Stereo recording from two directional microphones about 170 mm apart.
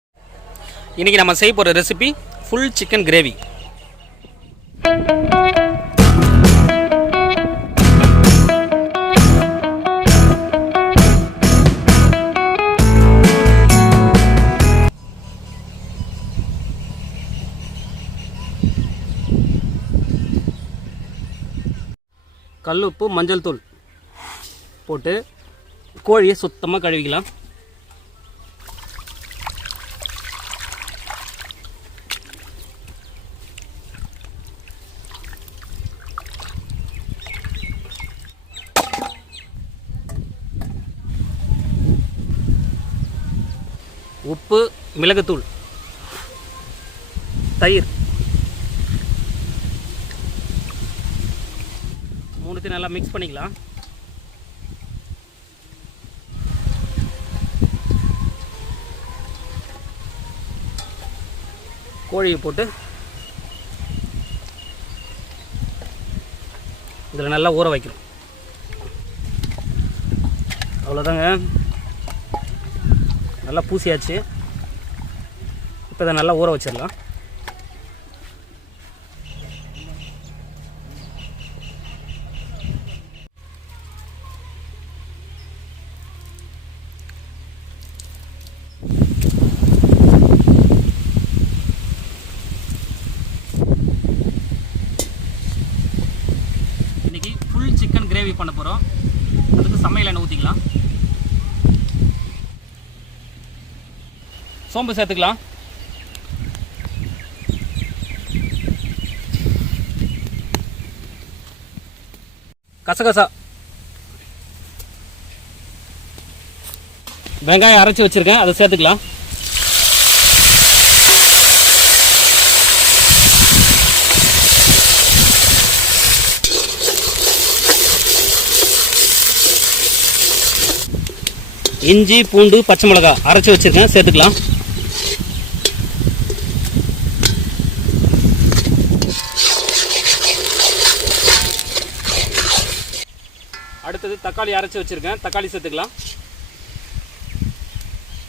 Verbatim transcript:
இன்றைக்கி நம்ம செய்ய போகிற ரெசிபி ஃபுல் சிக்கன் கிரேவி. கல்லுப்பு மஞ்சள் தூள் போட்டு கோழியை சுத்தமாக கழுவிக்கலாம். உப்பு, மிளகுத்தூள், தயிர் மூணுத்தையும் நல்லா மிக்ஸ் பண்ணிக்கலாம். கோழியை போட்டு இதில் நல்லா ஊற வைக்கணும். அவ்வளோதாங்க, நல்லா பூசியாச்சு. இப்போ இதை நல்லா ஊற வச்சிடலாம். இன்னைக்கு ஃபுல் சிக்கன் கிரேவி பண்ண போகிறோம். அதுக்கு சமையல் எண்ணெய் ஊற்றிக்கலாம். சோம்பு சேர்த்துக்கலாம். கசகசா, வெங்காயம் அரைச்சி வச்சிருக்கேன், அதை சேர்த்துக்கலாம். இஞ்சி, பூண்டு, பச்சை மிளகாய் அரைச்சி வச்சிருக்கேன், சேர்த்துக்கலாம். அடுத்தது தக்காளி அரைச்சி வச்சிருக்கேன், தக்காளி சேர்த்துக்கலாம்.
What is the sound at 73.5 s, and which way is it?
Speech, 15° left (ahead or behind).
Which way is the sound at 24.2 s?
10° left (ahead or behind).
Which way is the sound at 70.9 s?
15° left (ahead or behind).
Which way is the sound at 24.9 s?
25° left (ahead or behind).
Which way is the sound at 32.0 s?
5° left (ahead or behind).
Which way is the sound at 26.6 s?
35° left (ahead or behind).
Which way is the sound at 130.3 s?
Centre (ahead or behind).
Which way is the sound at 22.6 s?
20° left (ahead or behind).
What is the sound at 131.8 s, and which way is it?
Speech, 45° left (ahead or behind).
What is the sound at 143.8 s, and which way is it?
Snake, 5° left (ahead or behind).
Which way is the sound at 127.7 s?
Centre (ahead or behind).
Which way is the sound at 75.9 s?
15° left (ahead or behind).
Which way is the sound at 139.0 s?
20° left (ahead or behind).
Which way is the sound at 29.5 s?
10° left (ahead or behind).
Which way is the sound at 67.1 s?
5° right (ahead or behind).